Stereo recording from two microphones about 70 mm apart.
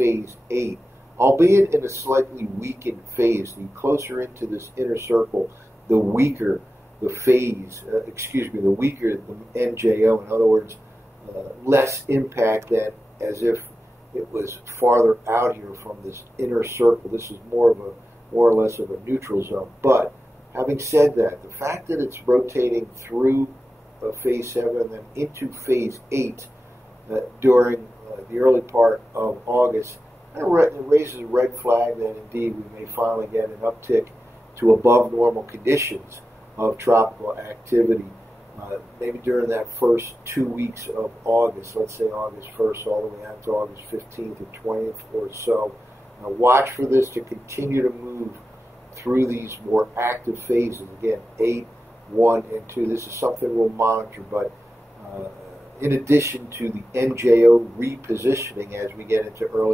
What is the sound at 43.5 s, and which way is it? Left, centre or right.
Speech, right.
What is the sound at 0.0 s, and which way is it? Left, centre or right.
Speech, right.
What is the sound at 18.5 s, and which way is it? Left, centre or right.
Speech, right.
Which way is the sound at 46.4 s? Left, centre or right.
Right.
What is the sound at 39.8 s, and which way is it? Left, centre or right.
Speech, right.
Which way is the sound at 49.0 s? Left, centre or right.
Right.